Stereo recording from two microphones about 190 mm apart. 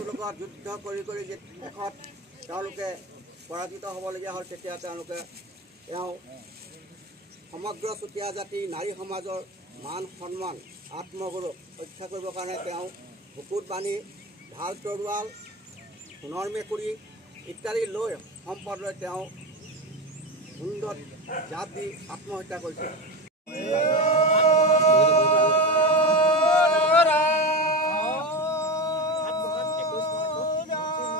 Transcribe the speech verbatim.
লগত যুদ্ধ কৰি কৰি যে শেষত তেওঁলোকে পৰাজিত হ'বলগীয়া হ'ল তেতিয়া তেওঁলোকে এওঁ সমগ্ৰ চুতীয়া জাতি নাৰী সমাজৰ মান সন্মান আত্মগৌৰৱ ৰক্ষা কৰিবৰ কাৰণে তেওঁ বুকুত বান্ধি ঢাল তৰোৱাল সোণৰ মেকুৰী ইত্যাদি লৈ সম্পদ লৈ তেওঁ সুন্দৰ জাপ দি আত্মহত্যা কৰিছে।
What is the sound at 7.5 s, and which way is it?
Speech, 30° right (ahead or behind).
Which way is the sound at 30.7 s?
25° left (ahead or behind).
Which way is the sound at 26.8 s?
10° left (ahead or behind).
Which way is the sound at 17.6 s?
Centre (ahead or behind).